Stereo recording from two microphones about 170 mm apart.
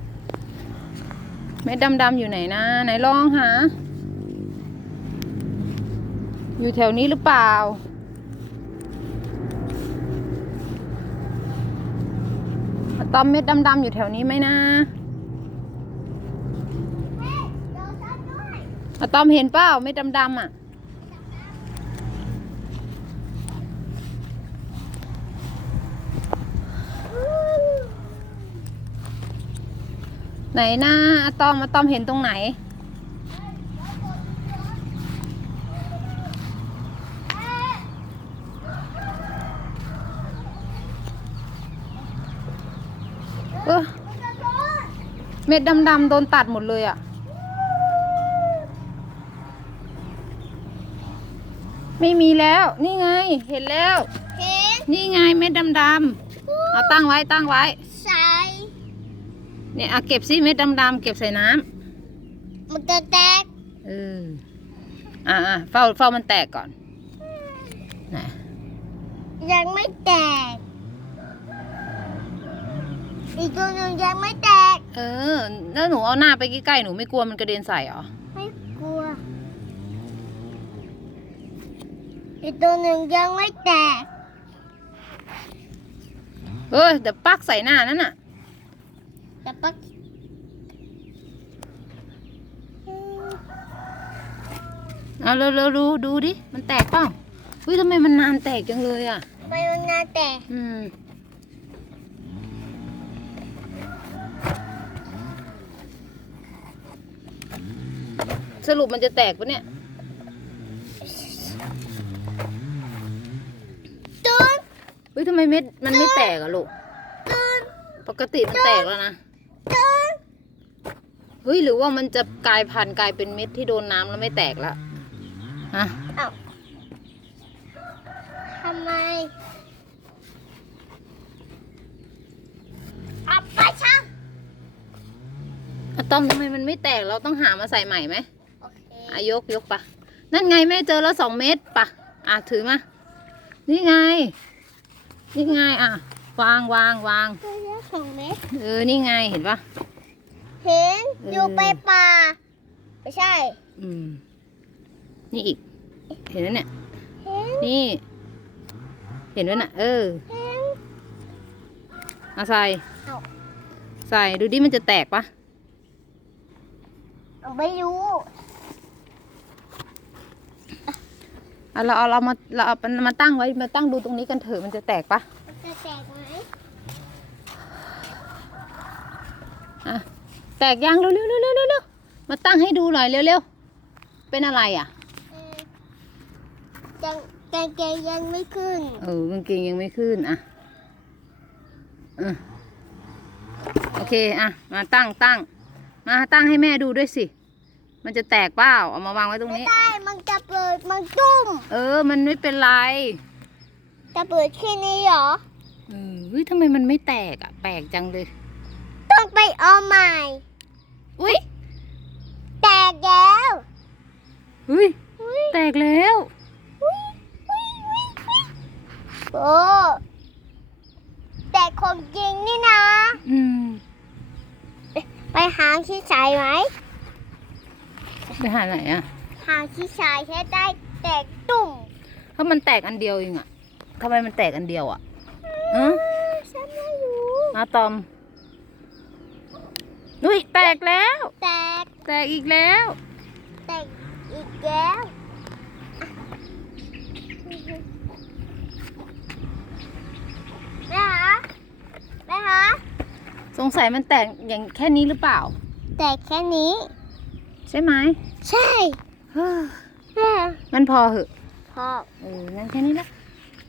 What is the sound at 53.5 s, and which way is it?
A child's voice, 15° right (ahead or behind).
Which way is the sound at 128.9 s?
25° right (ahead or behind).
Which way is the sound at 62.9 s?
50° right (ahead or behind).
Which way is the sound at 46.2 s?
5° right (ahead or behind).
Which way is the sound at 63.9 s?
5° right (ahead or behind).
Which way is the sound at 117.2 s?
70° right (ahead or behind).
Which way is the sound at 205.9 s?
40° left (ahead or behind).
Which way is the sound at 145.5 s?
20° right (ahead or behind).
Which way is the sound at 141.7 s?
5° left (ahead or behind).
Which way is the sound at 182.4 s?
10° left (ahead or behind).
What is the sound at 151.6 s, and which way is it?
Child singing, 30° right (ahead or behind).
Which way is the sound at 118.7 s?
10° left (ahead or behind).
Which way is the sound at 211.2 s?
35° left (ahead or behind).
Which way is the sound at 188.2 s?
60° right (ahead or behind).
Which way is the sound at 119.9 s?
70° right (ahead or behind).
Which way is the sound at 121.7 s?
5° left (ahead or behind).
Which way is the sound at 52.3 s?
40° right (ahead or behind).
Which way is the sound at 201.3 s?
20° right (ahead or behind).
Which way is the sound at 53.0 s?
30° right (ahead or behind).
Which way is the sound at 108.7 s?
15° left (ahead or behind).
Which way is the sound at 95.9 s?
15° left (ahead or behind).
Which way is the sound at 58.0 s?
90° right.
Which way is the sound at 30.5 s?
20° right (ahead or behind).